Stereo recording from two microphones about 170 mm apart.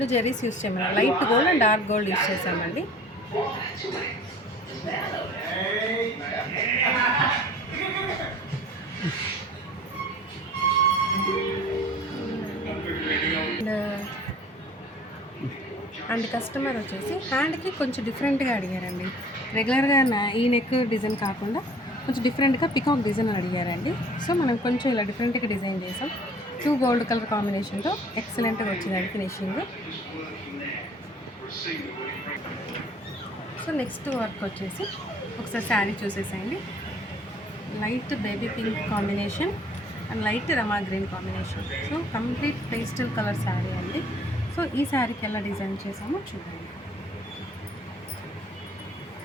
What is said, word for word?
Zaris use చేయమన్నా, light gold and dark gold use చేసామండి. And customer వచ్చేసి హ్యాండ్కి కొంచెం డిఫరెంట్గా అడిగారండి. రెగ్యులర్గా ఈ నెక్ డిజైన్ కాకుండా కొంచెం డిఫరెంట్గా పికాక్ డిజైన్ అని అడిగారండి. సో మనం కొంచెం ఇలా డిఫరెంట్గా డిజైన్ చేసాం. టూ గోల్డ్ కలర్ కాంబినేషన్తో ఎక్సలెంట్గా వచ్చిందండి ఫినిషింగ్. సో నెక్స్ట్ వర్క్ వచ్చేసి ఒకసారి శారీ చూసేసేయండి. Light baby pink combination and light Rama green combination. So complete pastel colour sari అండి. సో ఈ శారీకి ఎలా డిజైన్ చేసామో చూడండి.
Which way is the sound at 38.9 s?
15° left (ahead or behind).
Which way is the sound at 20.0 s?
25° left (ahead or behind).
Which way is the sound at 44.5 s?
10° left (ahead or behind).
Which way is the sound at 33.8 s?
10° left (ahead or behind).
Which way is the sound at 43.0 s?
15° left (ahead or behind).